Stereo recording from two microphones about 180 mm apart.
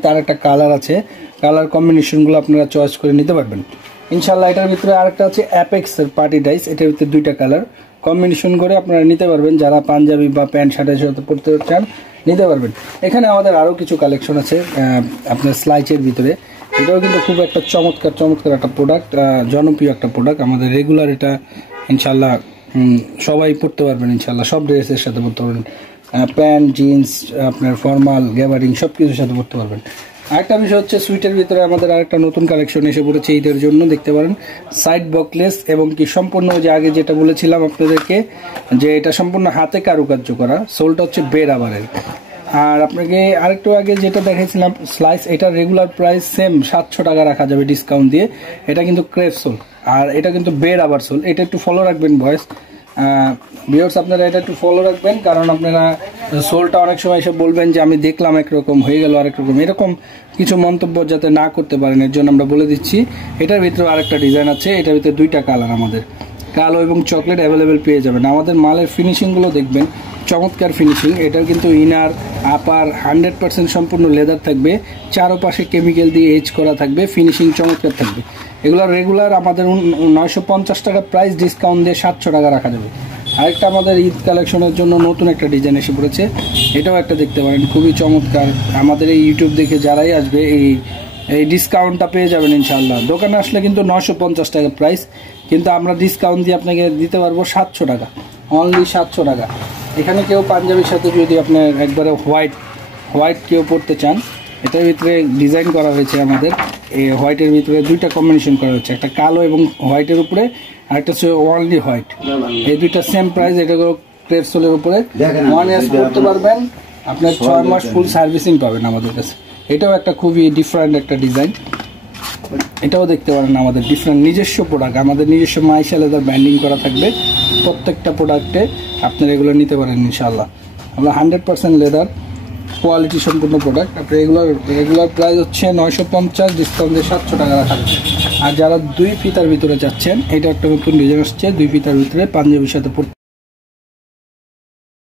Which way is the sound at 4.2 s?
25° right (ahead or behind).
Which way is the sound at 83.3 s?
45° right (ahead or behind).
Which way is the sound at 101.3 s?
40° right (ahead or behind).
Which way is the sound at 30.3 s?
60° right (ahead or behind).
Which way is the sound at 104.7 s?
50° right (ahead or behind).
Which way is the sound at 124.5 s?
45° right (ahead or behind).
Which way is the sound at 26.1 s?
40° right (ahead or behind).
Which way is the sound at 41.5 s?
60° right (ahead or behind).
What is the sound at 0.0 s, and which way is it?
Speech, 35° right (ahead or behind).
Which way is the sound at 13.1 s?
50° right (ahead or behind).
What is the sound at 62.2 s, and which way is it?
A man's voice, 60° right (ahead or behind).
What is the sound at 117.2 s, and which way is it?
Speech, 35° right (ahead or behind).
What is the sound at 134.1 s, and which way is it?
Speech, 35° right (ahead or behind).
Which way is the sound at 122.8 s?
40° right (ahead or behind).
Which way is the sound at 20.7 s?
60° right (ahead or behind).